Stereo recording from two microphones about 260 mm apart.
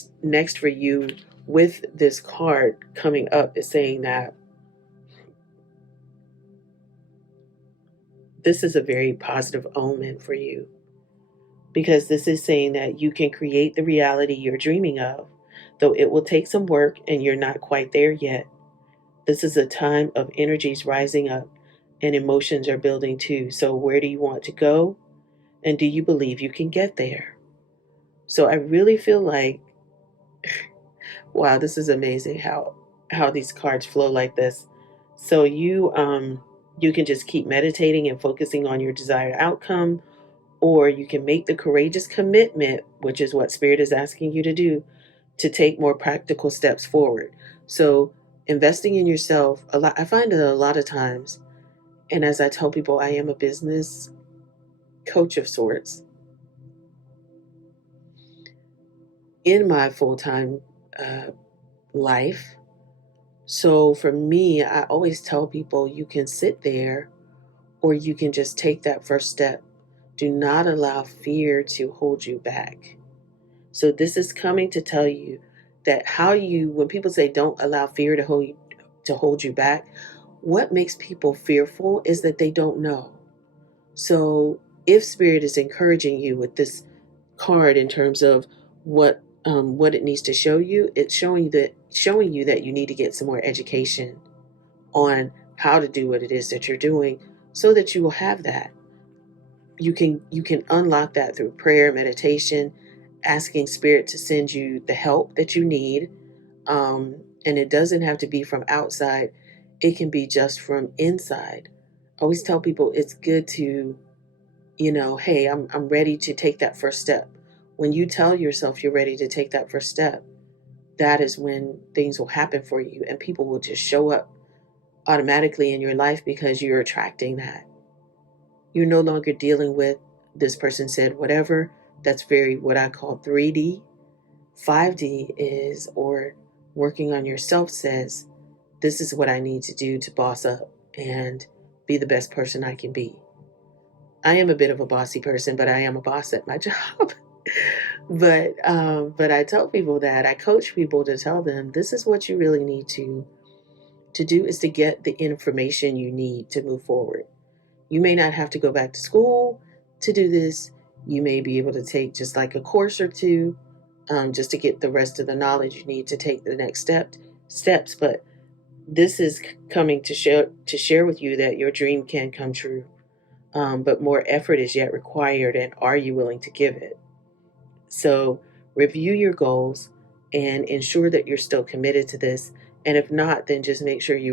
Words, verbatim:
next for you with this card coming up is saying that this is a very positive omen for you, because this is saying that you can create the reality you're dreaming of, though it will take some work and you're not quite there yet. This is a time of energies rising up and emotions are building too. So where do you want to go? And do you believe you can get there? So I really feel like, wow, this is amazing how, how these cards flow like this. So you, um, you can just keep meditating and focusing on your desired outcome, or you can make the courageous commitment, which is what Spirit is asking you to do, to take more practical steps forward. So investing in yourself, a lot, I find that a lot of times, and as I tell people, I am a business coach of sorts. In my full-time uh, life. So for me, I always tell people you can sit there or you can just take that first step. Do not allow fear to hold you back. So this is coming to tell you that how you, when people say don't allow fear to hold you, to hold you back, what makes people fearful is that they don't know. So if Spirit is encouraging you with this card in terms of what um, what it needs to show you, it's showing you that showing you that you need to get some more education on how to do what it is that you're doing, so that you will have that. You can you can unlock that through prayer, meditation, asking Spirit to send you the help that you need. Um, and it doesn't have to be from outside. It can be just from inside. I always tell people it's good to, you know, hey, I'm I'm ready to take that first step. When you tell yourself you're ready to take that first step, that is when things will happen for you, and people will just show up automatically in your life because you're attracting that. You're no longer dealing with this person said whatever. That's very what I call three D. five D is, or working on yourself says, this is what I need to do to boss up and be the best person I can be. I am a bit of a bossy person, but I am a boss at my job. but um, but I tell people that, I coach people to tell them this is what you really need to, to do, is to get the information you need to move forward. You may not have to go back to school to do this. You may be able to take just like a course or two um, just to get the rest of the knowledge you need to take the next step steps. But this is coming to share, to share with you that your dream can come true. Um, but more effort is yet required, and are you willing to give it? So review your goals and ensure that you're still committed to this. And if not, then just make sure you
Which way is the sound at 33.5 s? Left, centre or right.
Centre.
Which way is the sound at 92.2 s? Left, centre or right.
Centre.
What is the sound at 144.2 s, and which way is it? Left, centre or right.
Speech, centre.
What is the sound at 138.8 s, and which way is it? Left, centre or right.
Speech, centre.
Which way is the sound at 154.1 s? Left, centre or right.
Centre.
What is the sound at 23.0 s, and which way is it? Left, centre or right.
Speech, centre.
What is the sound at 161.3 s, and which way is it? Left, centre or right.
Speech, centre.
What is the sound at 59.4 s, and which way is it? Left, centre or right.
Speech, centre.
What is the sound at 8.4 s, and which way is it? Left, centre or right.
Speech, centre.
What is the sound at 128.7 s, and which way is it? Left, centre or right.
Speech, centre.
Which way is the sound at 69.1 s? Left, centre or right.
Centre.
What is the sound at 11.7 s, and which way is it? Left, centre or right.
Speech, centre.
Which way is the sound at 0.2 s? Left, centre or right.
Centre.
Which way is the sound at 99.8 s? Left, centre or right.
Centre.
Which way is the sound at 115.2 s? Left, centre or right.
Centre.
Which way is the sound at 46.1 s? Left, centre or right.
Centre.